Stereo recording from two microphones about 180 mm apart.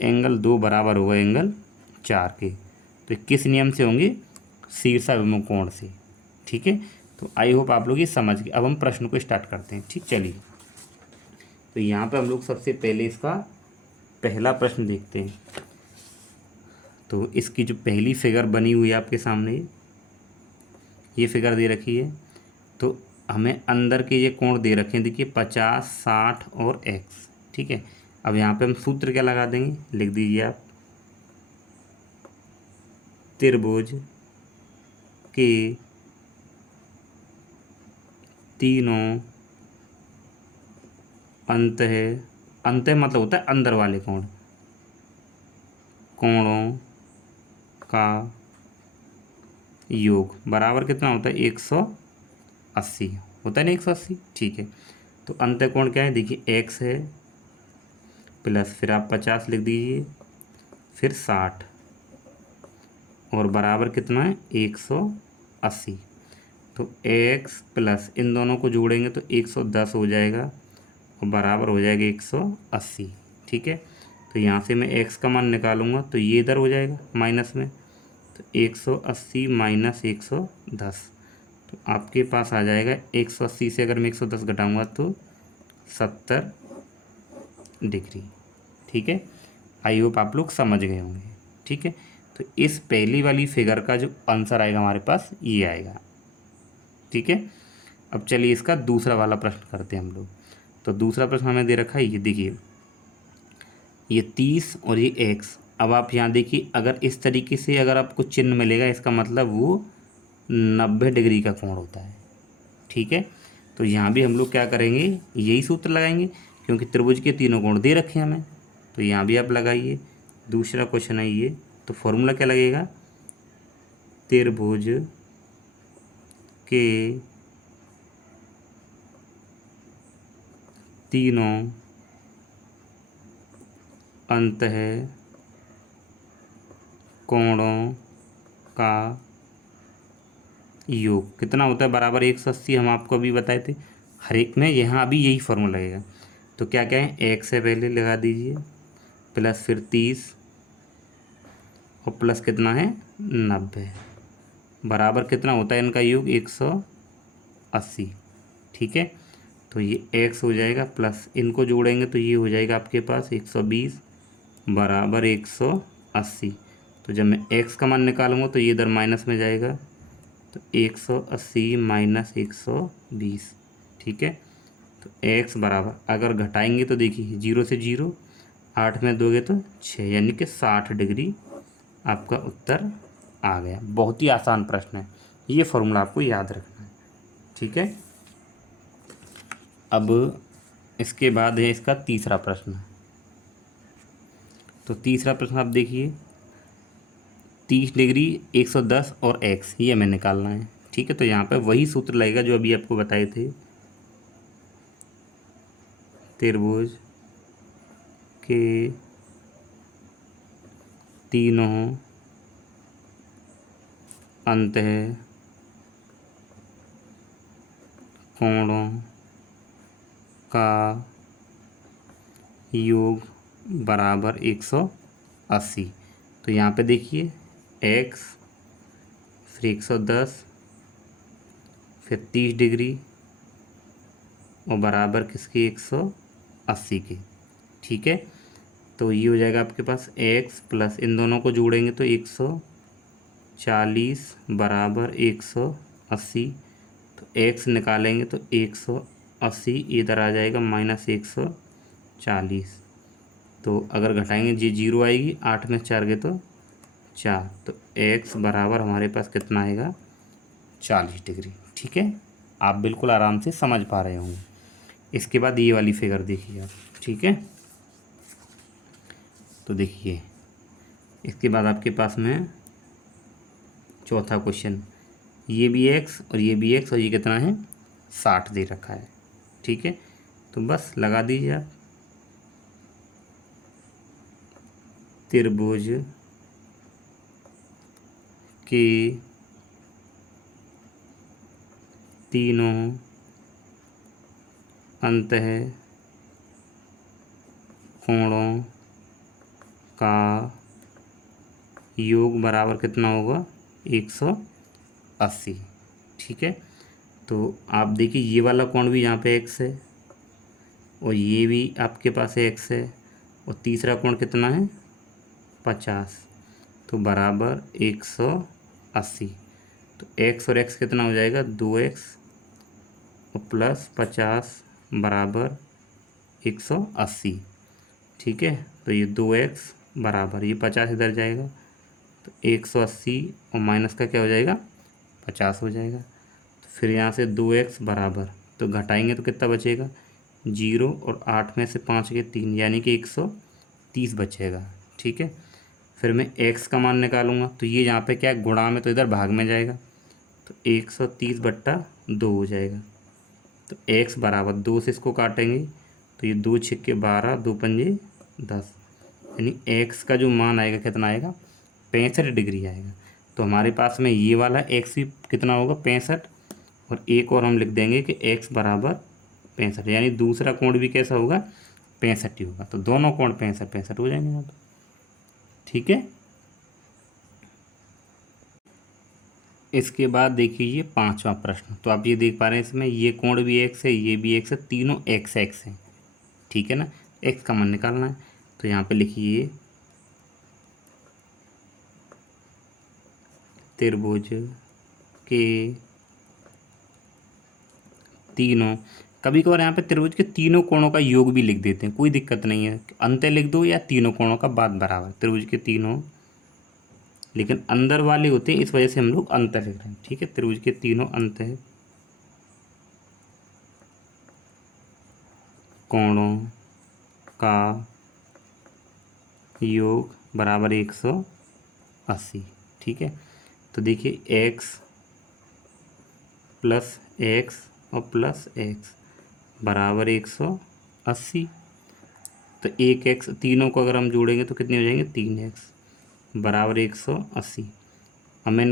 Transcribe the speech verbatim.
Angle दो बराबर होगा एंगल चार के। तो किस नियम से होंगे? शीर्षाभिमुख कोण से। ठीक है, तो आई होप आप लोग ये समझ गए। अब हम प्रश्न को स्टार्ट करते हैं। ठीक, चलिए तो यहाँ पे हम लोग सबसे पहले इसका पहला प्रश्न देखते हैं। तो इसकी जो पहली फिगर बनी हुई है आपके सामने, ये फिगर दे रखी है। तो हमें अंदर के ये कोण दे रखे हैं, देखिए पचास, साठ और एक्स। ठीक है, अब यहाँ पे हम सूत्र क्या लगा देंगे, लिख दीजिए आप, त्रिभुज के तीनों अंतः अंतः मतलब होता है अंदर वाले कोण, कोणों का योग बराबर कितना होता है? एक सौ अस्सी होता है ना, एक सौ अस्सी। ठीक है, तो अंतः कोण क्या है? देखिए एक्स है प्लस फिर आप पचास लिख दीजिए, फिर साठ और बराबर कितना है? एक सौ अस्सी। तो x प्लस इन दोनों को जोड़ेंगे तो एक सौ दस हो जाएगा और बराबर हो जाएगा एक सौ अस्सी। ठीक है, तो यहाँ से मैं x का मान निकालूंगा तो ये इधर हो जाएगा माइनस में, तो एक सौ अस्सी माइनस एक सौ दस, तो आपके पास आ जाएगा एक सौ अस्सी से अगर मैं एक सौ दस घटाऊँगा तो सत्तर डिग्री। ठीक है, आई होप आप लोग समझ गए होंगे। ठीक है, तो इस पहली वाली फिगर का जो आंसर आएगा हमारे पास ये आएगा। ठीक है, अब चलिए इसका दूसरा वाला प्रश्न करते हैं हम लोग। तो दूसरा प्रश्न हमें दे रखा है, ये देखिए ये तीस और ये एक्स। अब आप यहाँ देखिए, अगर इस तरीके से अगर आपको चिन्ह मिलेगा इसका मतलब वो नब्बे डिग्री का कोण होता है। ठीक है, तो यहाँ भी हम लोग क्या करेंगे, यही सूत्र लगाएंगे क्योंकि त्रिभुज के तीनों कोण दे रखे हैं हमें। तो यहाँ भी आप लगाइए, दूसरा क्वेश्चन है ये, तो फॉर्मूला क्या लगेगा? त्रिभुज के तीनों अंतः कोणों का योग कितना होता है? बराबर एक सौ अस्सी। हम आपको अभी बताए थे हर एक में, यहाँ अभी यही फॉर्मूला लगेगा। तो क्या क्या है? एक से पहले लगा दीजिए प्लस फिर तीस और प्लस कितना है? नब्बे बराबर कितना होता है इनका योग? एक सौ अस्सी। ठीक है, तो ये x हो जाएगा प्लस इनको जोड़ेंगे तो ये हो जाएगा आपके पास एक सौ बीस बराबर एक सौ अस्सी। तो जब मैं x का मान निकालूंगा तो ये इधर माइनस में जाएगा, तो एक सौ अस्सी माइनस एक सौ बीस। ठीक है, तो x बराबर अगर घटाएंगे तो देखिए जीरो से जीरो, आठ में दोगे तो छः, यानी कि साठ डिग्री आपका उत्तर आ गया। बहुत ही आसान प्रश्न है, ये फॉर्मूला आपको याद रखना है। ठीक है, अब इसके बाद है इसका तीसरा प्रश्न। तो तीसरा प्रश्न आप देखिए, तीस डिग्री, एक सौ दस और x ये हमें निकालना है। ठीक है, तो यहाँ पे वही सूत्र लगेगा जो अभी आपको बताए थे, त्रिभुज के तीनों अंतः कोणों का योग बराबर एक सौ अस्सी। तो यहाँ पे देखिए x फिर एक सौ दस फिर तीस डिग्री और बराबर किसके एक सौ अस्सी के। ठीक है, तो ये हो जाएगा आपके पास x प्लस इन दोनों को जोड़ेंगे तो एक सौ चालीस बराबर एक सौ अस्सी। तो x निकालेंगे तो एक सौ अस्सी इधर आ जाएगा माइनस एक सौ चालीस। तो अगर घटाएंगे जी जीरो आएगी, आठ में चार गए तो चार। तो x बराबर हमारे पास कितना आएगा चालीस डिग्री। ठीक है, आप बिल्कुल आराम से समझ पा रहे होंगे। इसके बाद ये वाली फिगर देखिए आप। ठीक है, तो देखिए इसके बाद आपके पास में चौथा क्वेश्चन, ये भी x और ये भी x और ये कितना है साठ दे रखा है। ठीक है, तो बस लगा दीजिए आप त्रिभुज के तीनों अंतः कोणों का योग बराबर कितना होगा एक सौ अस्सी। ठीक है, तो आप देखिए ये वाला कोण भी यहाँ पे x है और ये भी आपके पास x है और तीसरा कोण कितना है पचास। तो बराबर एक सौ अस्सी। तो x और x कितना हो जाएगा दो एक्स और प्लस पचास बराबर एक सौ अस्सी। ठीक है, तो ये दो एक्स बराबर ये पचास इधर जाएगा तो एक सौ अस्सी और माइनस का क्या हो जाएगा पचास हो जाएगा। तो फिर यहाँ से दो एक्स बराबर तो घटाएंगे तो कितना बचेगा जीरो और आठ में से पाँच के तीन यानी कि एक सौ तीस बचेगा। ठीक है, फिर मैं x का मान निकालूंगा तो ये यहाँ पे क्या है गुणा में तो इधर भाग में जाएगा तो एक सौ तीस बट्टा दो हो जाएगा। तो x बराबर दो से इसको काटेंगे तो ये दो छिक्के बारह दो पंजे दस यानी x का जो मान आएगा कितना आएगा पैंसठ डिग्री आएगा। तो हमारे पास में ये वाला x भी कितना होगा पैंसठ और एक और हम लिख देंगे कि x बराबर पैंसठ यानी दूसरा कोण भी कैसा होगा पैंसठ ही होगा। तो दोनों कोण पैंसठ पैंसठ हो जाएंगे यहाँ पर। ठीक है, इसके बाद देखिए ये पांचवा प्रश्न। तो आप ये देख पा रहे हैं इसमें ये कोण भी x है ये भी x है तीनों x x है। ठीक है ना, x का मान निकालना है तो यहाँ पे लिखिए त्रिभुज के तीनों, कभी कभार यहाँ पे त्रिभुज के तीनों कोणों का योग भी लिख देते हैं, कोई दिक्कत नहीं है, अंतर लिख दो या तीनों कोणों का बात बराबर त्रिभुज के तीनों, लेकिन अंदर वाले होते हैं इस वजह से हम लोग अंतर लिख रहे हैं। ठीक है, त्रिभुज के तीनों अंतर कोणों का योग बराबर एक सौ अस्सी। ठीक है, तो देखिए x प्लस एक्स और प्लस एक्स बराबर एक सौ अस्सी। तो एक एक्स तीनों को अगर हम जोड़ेंगे तो कितने हो जाएंगे तीन एक्स बराबर एक सौ अस्सी। अब मैंने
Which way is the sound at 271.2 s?
60° left (ahead or behind).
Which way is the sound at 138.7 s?
55° left (ahead or behind).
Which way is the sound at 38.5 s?
60° left (ahead or behind).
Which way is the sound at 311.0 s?
60° left (ahead or behind).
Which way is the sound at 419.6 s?
45° left (ahead or behind).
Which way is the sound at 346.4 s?
55° left (ahead or behind).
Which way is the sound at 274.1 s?
60° left (ahead or behind).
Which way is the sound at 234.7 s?
55° left (ahead or behind).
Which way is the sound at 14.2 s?
15° left (ahead or behind).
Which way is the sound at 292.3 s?
55° left (ahead or behind).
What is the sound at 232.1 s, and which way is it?
Speech, 60° left (ahead or behind).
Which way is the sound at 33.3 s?
55° left (ahead or behind).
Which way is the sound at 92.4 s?
60° left (ahead or behind).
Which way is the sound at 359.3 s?
50° left (ahead or behind).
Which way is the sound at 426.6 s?
50° left (ahead or behind).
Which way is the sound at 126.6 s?
60° left (ahead or behind).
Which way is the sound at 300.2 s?
55° left (ahead or behind).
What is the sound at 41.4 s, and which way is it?
Speech, 60° left (ahead or behind).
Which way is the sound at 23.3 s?
60° left (ahead or behind).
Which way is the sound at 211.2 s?
55° left (ahead or behind).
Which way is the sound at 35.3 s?
55° left (ahead or behind).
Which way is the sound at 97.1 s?
50° left (ahead or behind).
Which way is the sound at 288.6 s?
60° left (ahead or behind).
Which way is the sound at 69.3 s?
55° left (ahead or behind).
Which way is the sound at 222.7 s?
55° left (ahead or behind).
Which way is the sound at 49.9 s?
55° left (ahead or behind).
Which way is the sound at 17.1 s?
60° left (ahead or behind).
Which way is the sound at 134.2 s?
60° left (ahead or behind).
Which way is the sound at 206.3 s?
55° left (ahead or behind).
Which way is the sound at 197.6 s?
55° left (ahead or behind).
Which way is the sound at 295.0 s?
55° left (ahead or behind).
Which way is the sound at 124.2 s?
55° left (ahead or behind).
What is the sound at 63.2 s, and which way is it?
Speech, 55° left (ahead or behind).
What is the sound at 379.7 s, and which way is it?
Speech, 50° left (ahead or behind).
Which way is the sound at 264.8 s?
50° left (ahead or behind).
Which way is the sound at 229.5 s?
55° left (ahead or behind).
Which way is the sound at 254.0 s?
55° left (ahead or behind).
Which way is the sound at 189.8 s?
40° left (ahead or behind).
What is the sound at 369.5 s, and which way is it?
Speech, 45° left (ahead or behind).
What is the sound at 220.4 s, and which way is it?
Speech, 55° left (ahead or behind).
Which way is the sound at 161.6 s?
55° left (ahead or behind).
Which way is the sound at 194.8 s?
55° left (ahead or behind).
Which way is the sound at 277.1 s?
60° left (ahead or behind).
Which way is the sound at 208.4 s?
55° left (ahead or behind).